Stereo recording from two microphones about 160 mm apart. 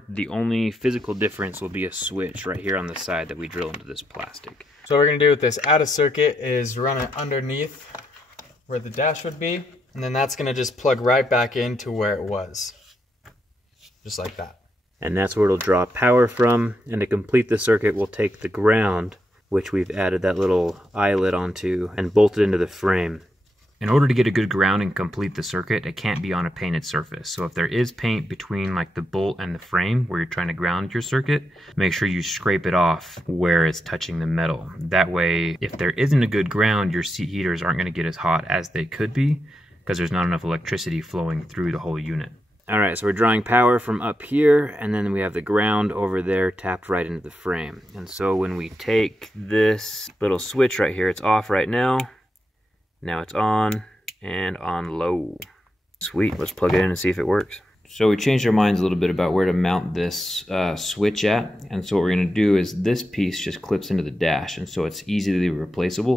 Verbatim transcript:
The only physical difference will be a switch right here on the side that we drill into this plastic. So what we're going to do with this out of circuit is run it underneath where the dash would be, and then that's going to just plug right back into where it was. Just like that. And that's where it'll draw power from, and to complete the circuit we'll take the ground, which we've added that little eyelet onto, and bolt it into the frame. In order to get a good ground and complete the circuit, it can't be on a painted surface. So if there is paint between like the bolt and the frame where you're trying to ground your circuit, make sure you scrape it off where it's touching the metal. That way, if there isn't a good ground, your seat heaters aren't going to get as hot as they could be because there's not enough electricity flowing through the whole unit. Alright, so we're drawing power from up here, and then we have the ground over there tapped right into the frame. And so when we take this little switch right here, it's off right now. Now it's on, and on low. Sweet, let's plug it in and see if it works. So we changed our minds a little bit about where to mount this uh, switch at. And so what we're going to do is this piece just clips into the dash, and so it's easily replaceable.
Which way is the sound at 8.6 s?
45° left (ahead or behind).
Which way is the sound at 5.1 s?
45° left (ahead or behind).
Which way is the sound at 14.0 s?
Centre (ahead or behind).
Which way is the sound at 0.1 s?
5° left (ahead or behind).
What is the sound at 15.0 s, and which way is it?
Speech, 15° right (ahead or behind).